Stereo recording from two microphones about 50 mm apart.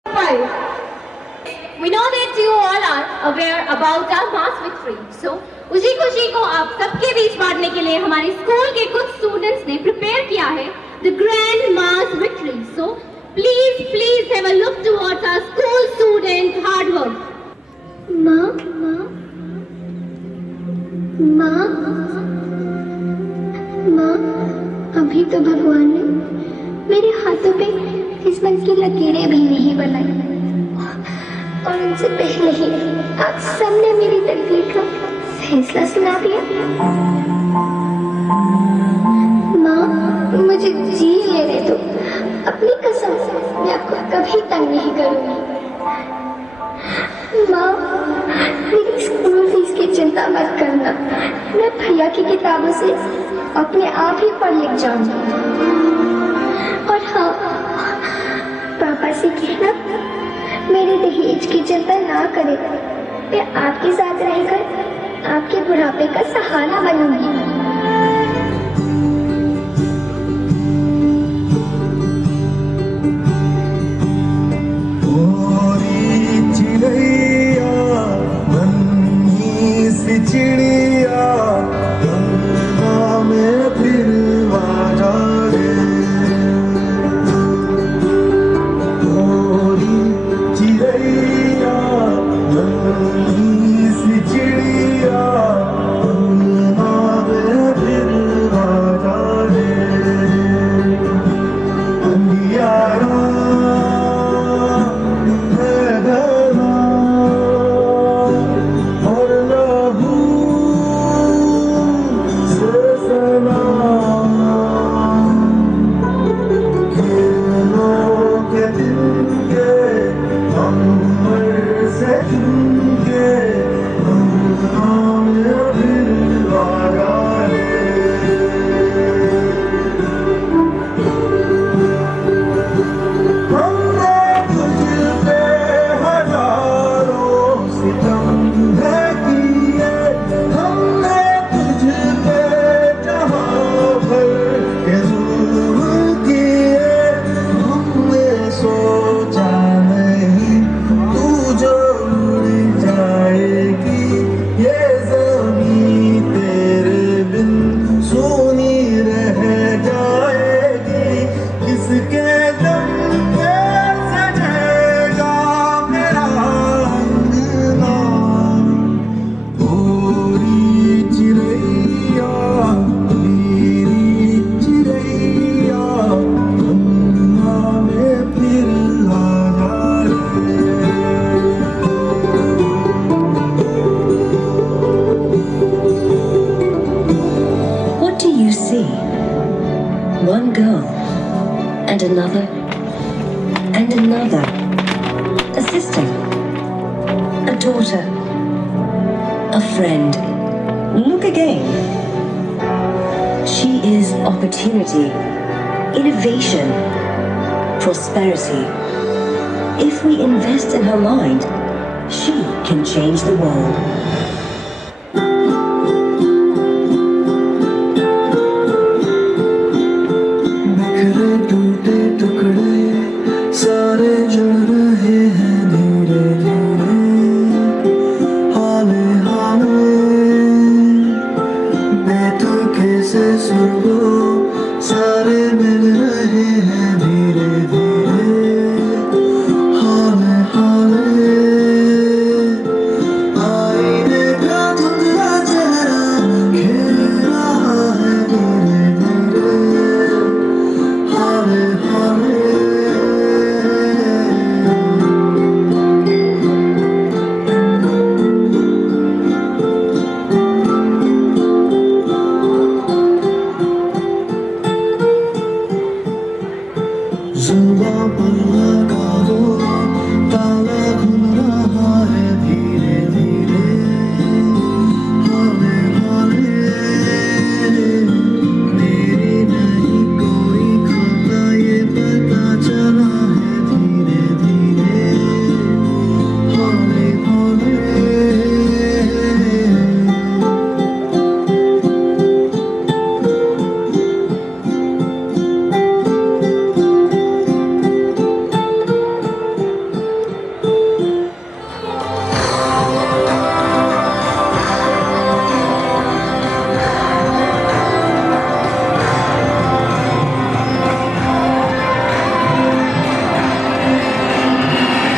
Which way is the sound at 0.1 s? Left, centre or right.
Centre.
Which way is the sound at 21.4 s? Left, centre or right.
Centre.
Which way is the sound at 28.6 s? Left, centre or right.
Centre.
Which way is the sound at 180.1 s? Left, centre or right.
Centre.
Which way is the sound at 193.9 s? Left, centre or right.
Centre.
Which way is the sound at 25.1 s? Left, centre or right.
Centre.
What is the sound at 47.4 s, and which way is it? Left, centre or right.
Music, centre.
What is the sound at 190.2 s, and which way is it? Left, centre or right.
Music, centre.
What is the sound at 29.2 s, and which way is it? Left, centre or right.
A woman's voice, centre.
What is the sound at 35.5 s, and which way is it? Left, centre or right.
Music, centre.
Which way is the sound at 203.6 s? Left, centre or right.
Centre.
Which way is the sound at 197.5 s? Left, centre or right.
Centre.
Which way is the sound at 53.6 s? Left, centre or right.
Centre.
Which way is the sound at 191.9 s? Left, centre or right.
Centre.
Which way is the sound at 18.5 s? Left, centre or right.
Centre.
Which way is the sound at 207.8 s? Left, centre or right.
Centre.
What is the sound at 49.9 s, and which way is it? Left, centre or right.
A woman's voice, centre.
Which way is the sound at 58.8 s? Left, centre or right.
Centre.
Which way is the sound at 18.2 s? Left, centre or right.
Centre.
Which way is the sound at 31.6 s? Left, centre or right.
Centre.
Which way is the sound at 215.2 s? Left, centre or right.
Centre.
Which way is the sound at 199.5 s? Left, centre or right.
Centre.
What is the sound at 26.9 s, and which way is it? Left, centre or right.
Speech, centre.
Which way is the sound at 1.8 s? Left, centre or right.
Centre.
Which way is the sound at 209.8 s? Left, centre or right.
Centre.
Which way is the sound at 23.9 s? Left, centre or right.
Centre.